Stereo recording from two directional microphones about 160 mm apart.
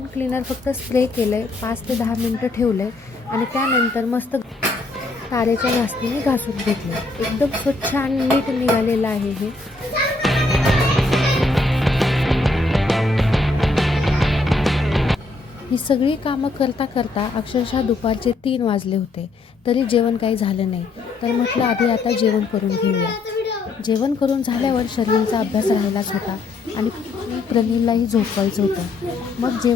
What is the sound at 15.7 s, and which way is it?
A woman's voice, 30° left (ahead or behind).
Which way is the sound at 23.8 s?
30° left (ahead or behind).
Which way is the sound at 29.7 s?
25° left (ahead or behind).